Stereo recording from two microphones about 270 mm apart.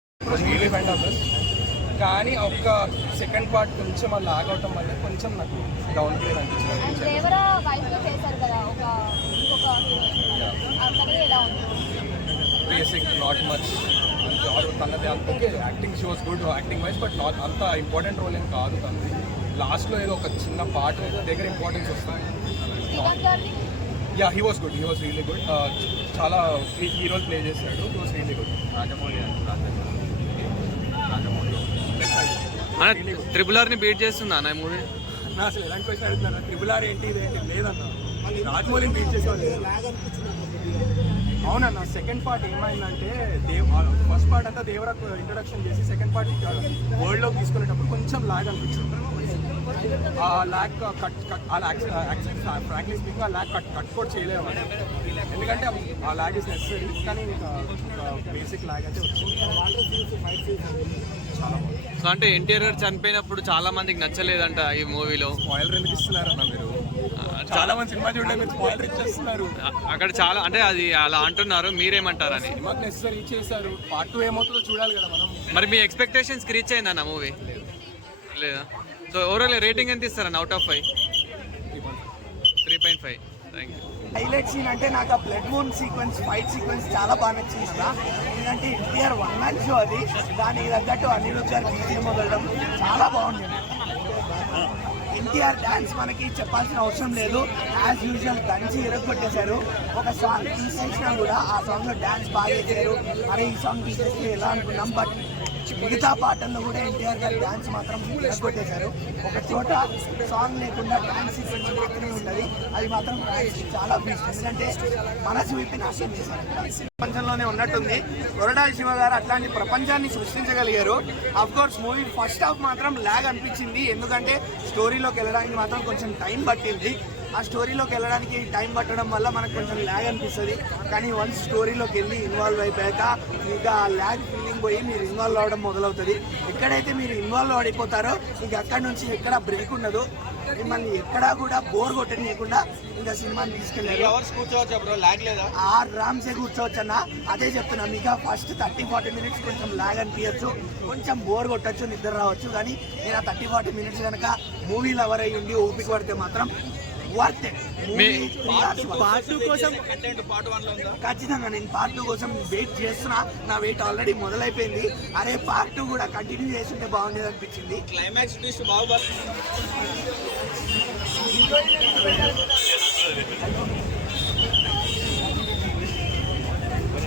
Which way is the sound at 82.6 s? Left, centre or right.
Centre.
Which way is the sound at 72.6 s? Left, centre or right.
Centre.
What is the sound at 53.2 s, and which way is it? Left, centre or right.
Speech, centre.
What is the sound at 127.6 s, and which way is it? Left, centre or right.
Speech, centre.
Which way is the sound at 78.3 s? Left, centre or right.
Centre.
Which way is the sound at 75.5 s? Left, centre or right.
Centre.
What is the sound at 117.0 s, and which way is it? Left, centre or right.
Speech, centre.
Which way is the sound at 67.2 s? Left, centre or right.
Centre.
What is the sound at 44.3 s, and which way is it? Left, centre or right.
Speech, centre.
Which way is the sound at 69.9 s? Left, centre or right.
Centre.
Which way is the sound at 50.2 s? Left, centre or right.
Centre.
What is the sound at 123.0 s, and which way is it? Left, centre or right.
Speech, centre.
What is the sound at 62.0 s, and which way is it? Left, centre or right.
Speech, centre.